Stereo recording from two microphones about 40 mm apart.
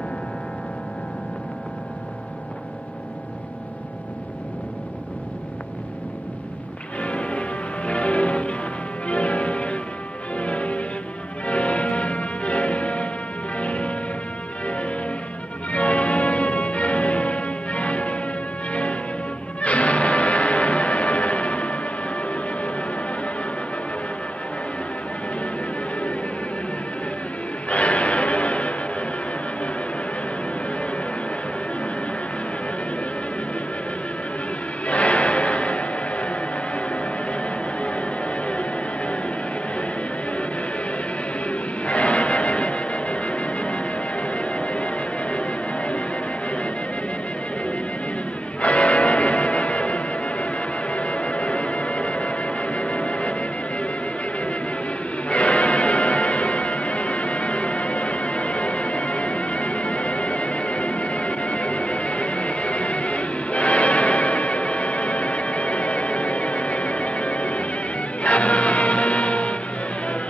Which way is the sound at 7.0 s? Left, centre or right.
Left.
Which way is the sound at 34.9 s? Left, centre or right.
Left.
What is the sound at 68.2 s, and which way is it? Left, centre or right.
Music, left.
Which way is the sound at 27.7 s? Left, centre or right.
Left.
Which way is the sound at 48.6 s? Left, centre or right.
Left.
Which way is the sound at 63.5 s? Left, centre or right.
Left.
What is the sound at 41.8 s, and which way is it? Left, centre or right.
Music, left.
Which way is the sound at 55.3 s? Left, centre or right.
Left.